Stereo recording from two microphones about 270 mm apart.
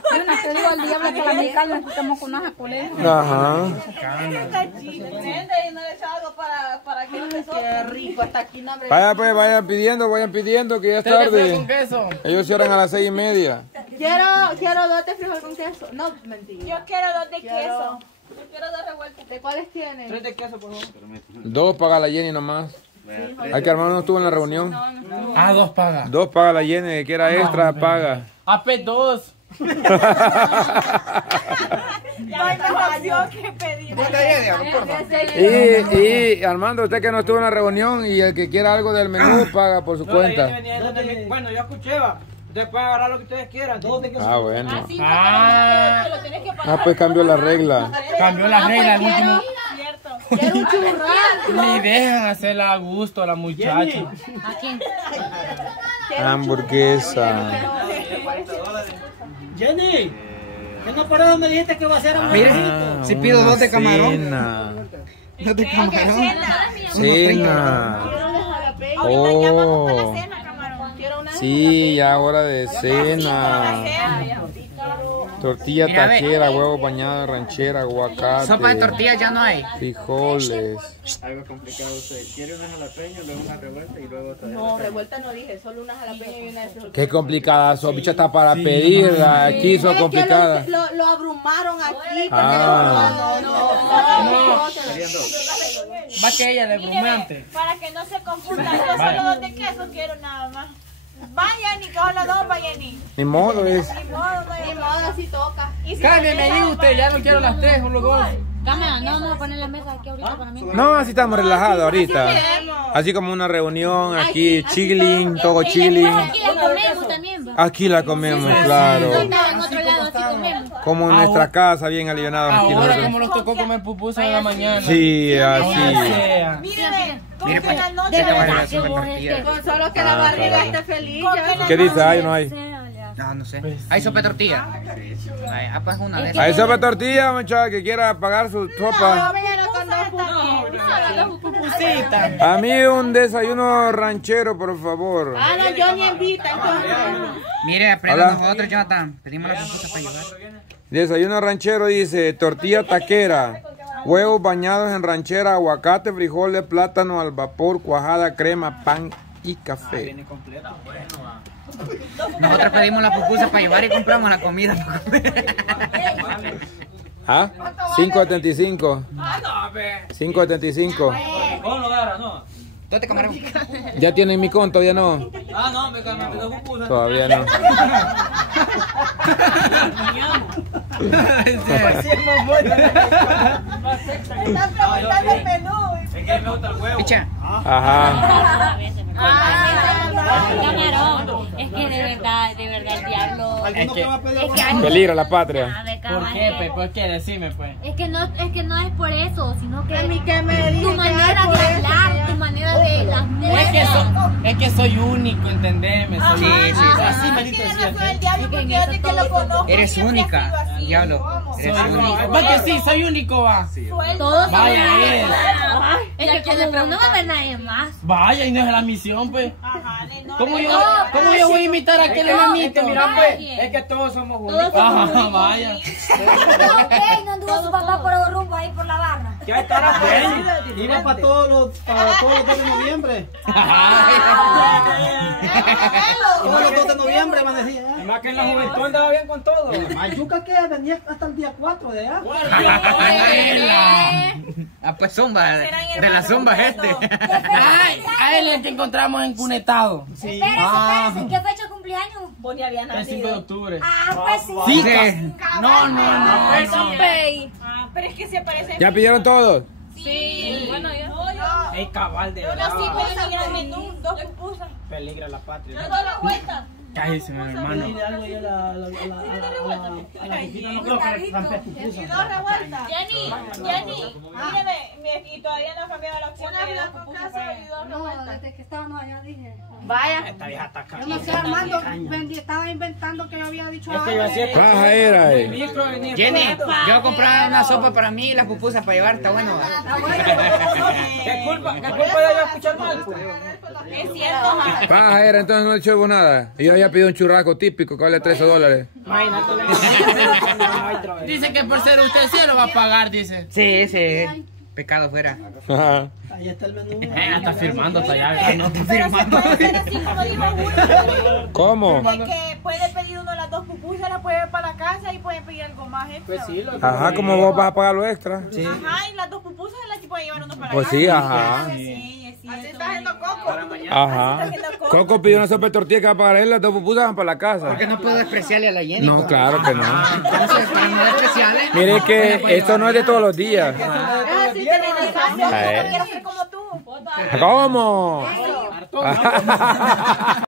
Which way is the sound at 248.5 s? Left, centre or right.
Centre.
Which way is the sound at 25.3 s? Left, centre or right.
Right.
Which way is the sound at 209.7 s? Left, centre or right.
Right.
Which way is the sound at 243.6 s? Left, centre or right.
Left.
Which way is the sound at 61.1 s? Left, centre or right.
Left.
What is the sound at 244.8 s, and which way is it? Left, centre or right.
Speech, right.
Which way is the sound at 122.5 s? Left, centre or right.
Right.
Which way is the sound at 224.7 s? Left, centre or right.
Right.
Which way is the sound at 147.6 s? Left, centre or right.
Right.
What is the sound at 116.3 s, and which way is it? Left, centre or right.
Chatter, centre.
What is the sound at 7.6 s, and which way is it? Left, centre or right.
Speech, centre.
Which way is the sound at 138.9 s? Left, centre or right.
Left.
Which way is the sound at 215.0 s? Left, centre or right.
Right.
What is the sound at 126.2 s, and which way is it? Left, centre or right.
A woman's voice, right.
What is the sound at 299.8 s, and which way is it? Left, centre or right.
Speech, right.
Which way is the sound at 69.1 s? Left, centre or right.
Left.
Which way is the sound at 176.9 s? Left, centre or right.
Centre.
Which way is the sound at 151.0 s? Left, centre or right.
Centre.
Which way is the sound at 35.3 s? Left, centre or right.
Centre.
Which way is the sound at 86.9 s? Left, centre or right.
Centre.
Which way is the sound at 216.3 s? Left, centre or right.
Left.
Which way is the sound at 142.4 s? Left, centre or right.
Centre.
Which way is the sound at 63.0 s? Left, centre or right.
Right.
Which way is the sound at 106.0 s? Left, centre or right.
Right.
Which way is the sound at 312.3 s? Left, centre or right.
Centre.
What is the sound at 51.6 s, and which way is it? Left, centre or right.
Speech, right.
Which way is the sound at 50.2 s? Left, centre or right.
Right.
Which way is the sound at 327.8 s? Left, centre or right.
Right.